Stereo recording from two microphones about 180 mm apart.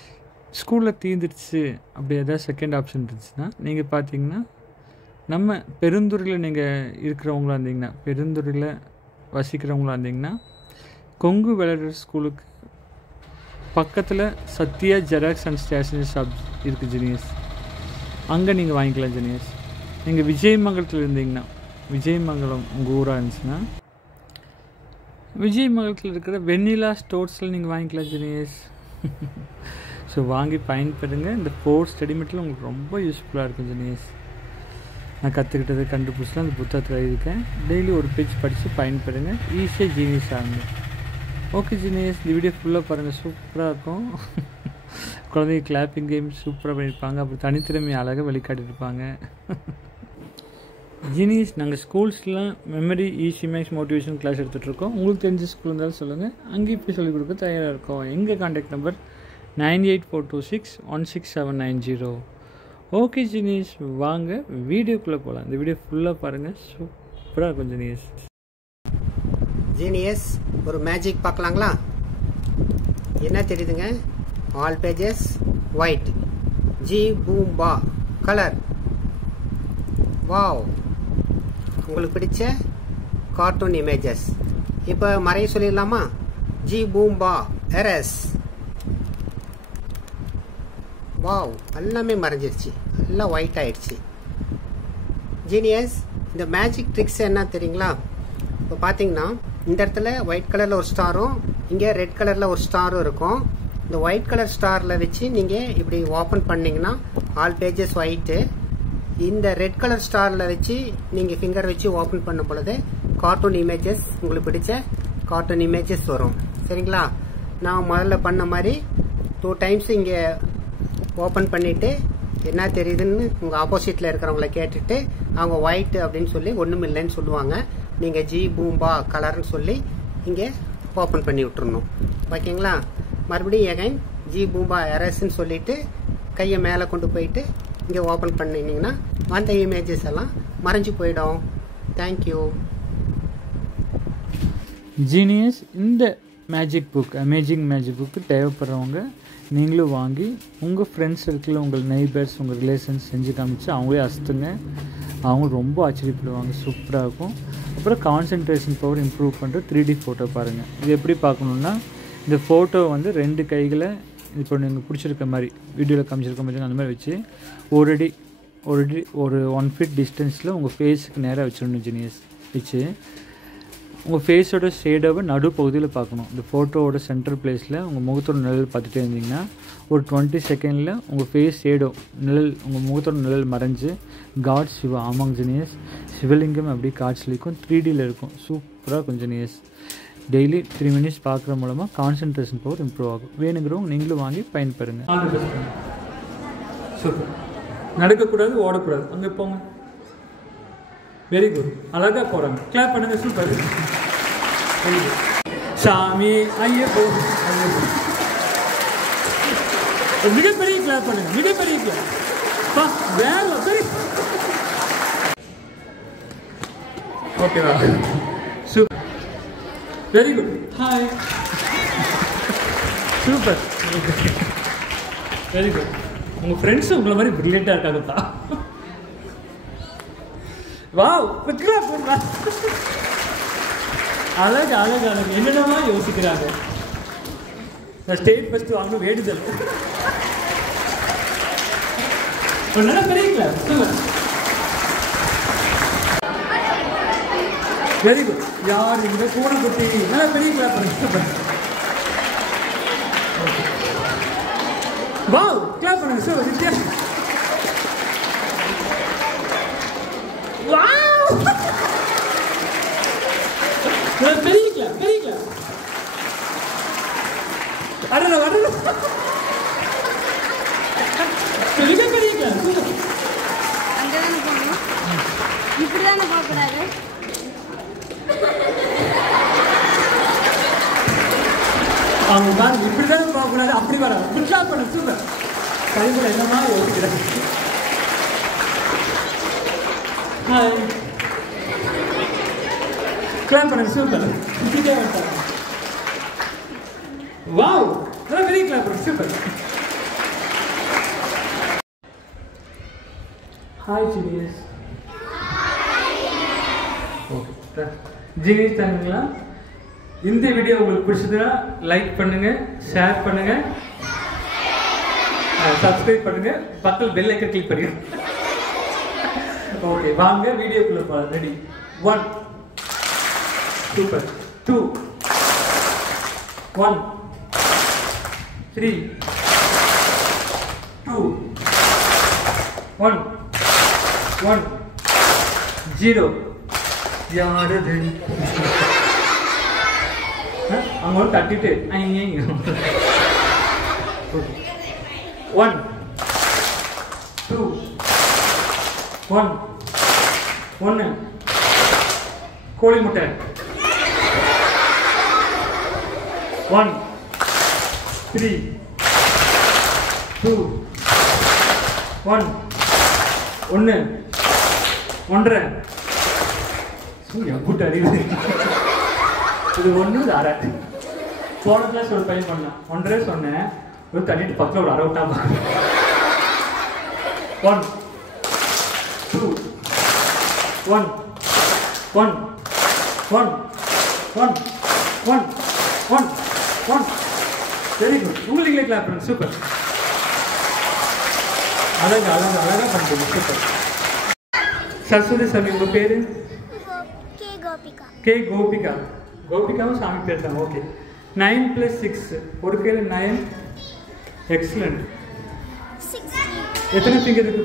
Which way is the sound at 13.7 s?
Centre (ahead or behind).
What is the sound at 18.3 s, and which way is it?
Speech, 5° left (ahead or behind).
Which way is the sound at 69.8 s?
Centre (ahead or behind).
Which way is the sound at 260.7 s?
25° right (ahead or behind).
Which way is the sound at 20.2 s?
10° left (ahead or behind).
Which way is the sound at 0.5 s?
5° left (ahead or behind).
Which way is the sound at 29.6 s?
10° right (ahead or behind).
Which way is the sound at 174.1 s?
5° right (ahead or behind).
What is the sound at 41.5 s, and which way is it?
Speech, 10° right (ahead or behind).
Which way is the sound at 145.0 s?
20° right (ahead or behind).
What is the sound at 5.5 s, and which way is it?
Speech, centre (ahead or behind).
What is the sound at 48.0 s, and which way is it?
Speech, 10° right (ahead or behind).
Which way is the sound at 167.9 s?
10° right (ahead or behind).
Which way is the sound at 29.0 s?
Centre (ahead or behind).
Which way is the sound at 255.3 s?
20° right (ahead or behind).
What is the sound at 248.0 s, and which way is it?
A man's voice, 15° right (ahead or behind).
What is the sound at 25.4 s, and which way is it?
Speech, centre (ahead or behind).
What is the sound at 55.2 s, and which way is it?
Speech, 20° right (ahead or behind).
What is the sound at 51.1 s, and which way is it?
Speech, 15° right (ahead or behind).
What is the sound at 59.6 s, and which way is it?
Speech, centre (ahead or behind).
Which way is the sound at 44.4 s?
Centre (ahead or behind).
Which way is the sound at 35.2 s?
10° right (ahead or behind).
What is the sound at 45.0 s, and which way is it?
Speech, 10° right (ahead or behind).